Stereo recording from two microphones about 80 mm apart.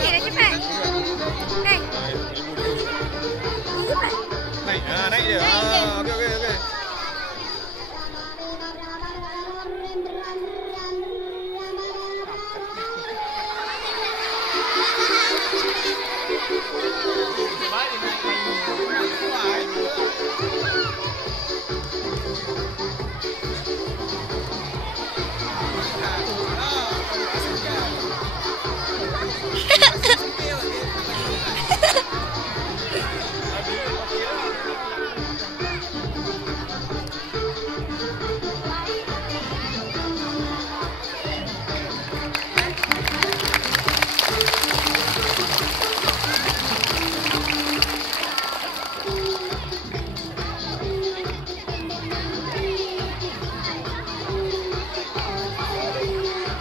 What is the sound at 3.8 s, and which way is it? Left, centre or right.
Music, left.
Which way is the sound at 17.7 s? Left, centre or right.
Left.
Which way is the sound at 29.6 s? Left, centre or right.
Centre.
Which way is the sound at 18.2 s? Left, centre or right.
Centre.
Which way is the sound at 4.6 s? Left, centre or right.
Left.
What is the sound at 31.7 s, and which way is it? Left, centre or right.
Music, centre.